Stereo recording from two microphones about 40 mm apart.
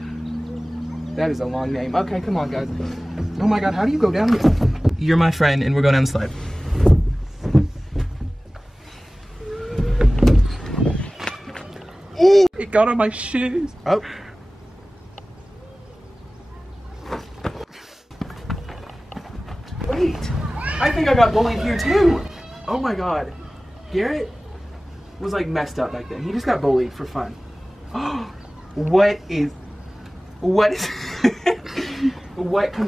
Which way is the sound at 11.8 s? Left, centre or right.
Centre.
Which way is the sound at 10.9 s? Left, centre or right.
Left.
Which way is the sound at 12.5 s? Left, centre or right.
Right.